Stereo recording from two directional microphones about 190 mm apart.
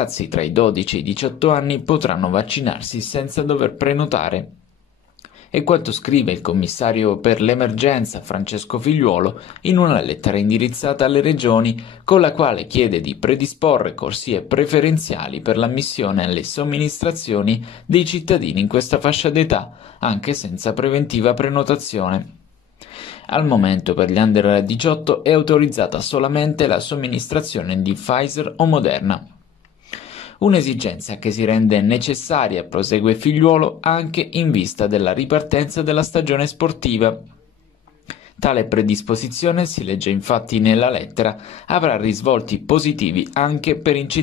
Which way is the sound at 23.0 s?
30° left (ahead or behind).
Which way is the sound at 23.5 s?
30° left (ahead or behind).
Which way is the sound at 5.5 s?
35° left (ahead or behind).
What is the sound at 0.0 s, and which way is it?
Speech, 35° left (ahead or behind).